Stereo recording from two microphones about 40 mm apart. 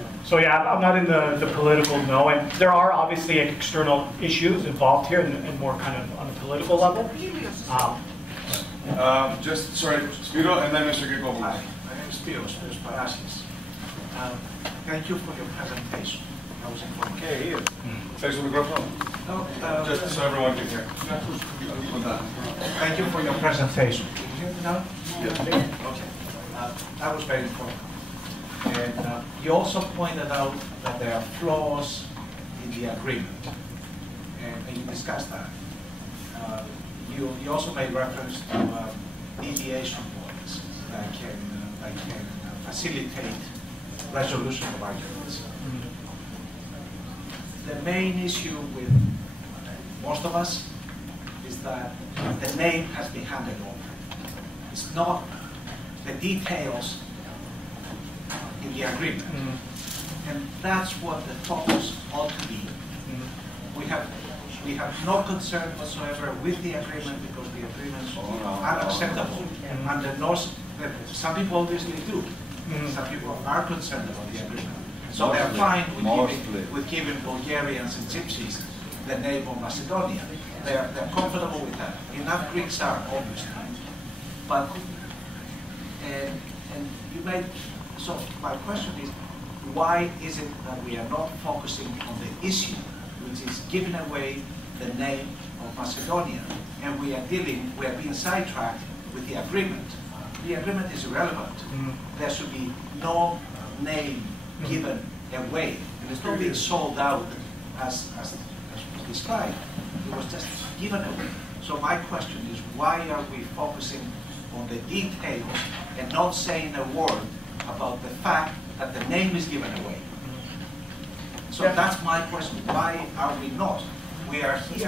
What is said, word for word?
So yeah, I'm not in the, the political know, and there are obviously external issues involved here, and, and more kind of on the political level. Um, um, just, sorry, Spiro, and then Mister Greco. Hi, my name is Spiro, Spiro Sparasis. Um, thank you for your presentation. That was informative. Okay, here. Thanks for the microphone. No, uh, just so everyone can hear. Thank you for your presentation. Can you hear me now? Yeah. Okay. Uh, that was very informative. And uh, you also pointed out that there are flaws in the agreement, and, and you discussed that. Uh, you, you also made reference to uh, mediation points that can, uh, that can uh, facilitate resolution of arguments. Mm-hmm. The main issue with most of us is that the name has been handed over. It's not the details in the agreement. Mm-hmm. And that's what the focus ought to be. Mm-hmm. We have we have no concern whatsoever with the agreement, because the agreements are acceptable. Mm-hmm. Under no, some people obviously do. Mm-hmm. Some people are concerned about the agreement. So mostly, they're fine with giving, with giving Bulgarians and Gypsies the name of Macedonia. They're, they're comfortable with that. Enough Greeks are, obviously. But, and, and you made, so my question is, why is it that we are not focusing on the issue, which is giving away the name of Macedonia, and we are dealing, we are being sidetracked with the agreement? The agreement is irrelevant. Mm. There should be no name mm. given away. And it's not being sold out as, as, as was described. It was just given away. So my question is, why are we focusing on the details and not saying a word about the fact that the name is given away? So yeah. That's my question. Why are we not? We are here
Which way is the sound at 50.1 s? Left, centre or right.
Right.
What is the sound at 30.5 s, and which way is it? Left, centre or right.
Speech, centre.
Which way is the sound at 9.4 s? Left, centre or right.
Right.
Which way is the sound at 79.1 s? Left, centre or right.
Centre.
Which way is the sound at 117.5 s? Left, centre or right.
Centre.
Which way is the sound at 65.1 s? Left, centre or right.
Right.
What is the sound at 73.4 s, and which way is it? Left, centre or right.
Speech, right.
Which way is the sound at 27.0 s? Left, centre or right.
Right.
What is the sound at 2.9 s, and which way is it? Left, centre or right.
A man's voice, centre.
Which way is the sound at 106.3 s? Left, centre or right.
Centre.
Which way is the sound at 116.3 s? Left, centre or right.
Right.